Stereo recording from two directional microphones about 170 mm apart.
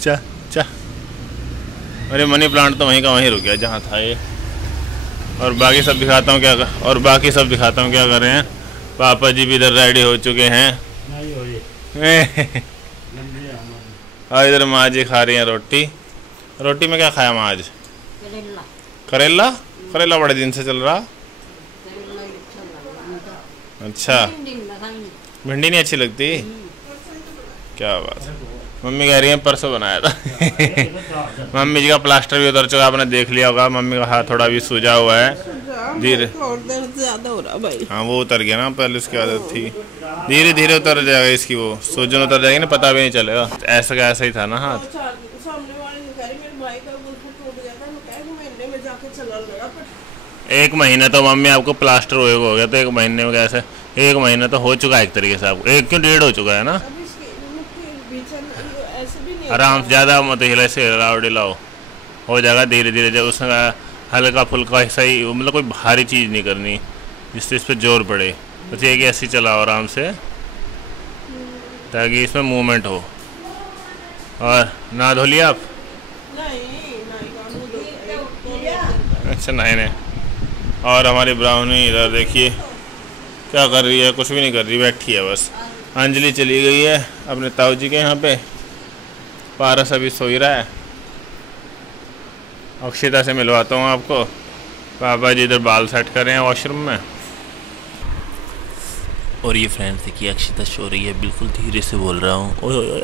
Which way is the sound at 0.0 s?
Centre (ahead or behind).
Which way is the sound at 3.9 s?
40° left (ahead or behind).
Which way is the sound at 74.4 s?
20° right (ahead or behind).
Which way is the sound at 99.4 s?
10° right (ahead or behind).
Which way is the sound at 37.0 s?
50° right (ahead or behind).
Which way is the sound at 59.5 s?
10° right (ahead or behind).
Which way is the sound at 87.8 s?
20° right (ahead or behind).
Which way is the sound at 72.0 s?
10° right (ahead or behind).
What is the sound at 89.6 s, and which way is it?
Speech, 10° right (ahead or behind).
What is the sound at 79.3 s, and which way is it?
Speech, centre (ahead or behind).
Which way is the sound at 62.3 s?
10° right (ahead or behind).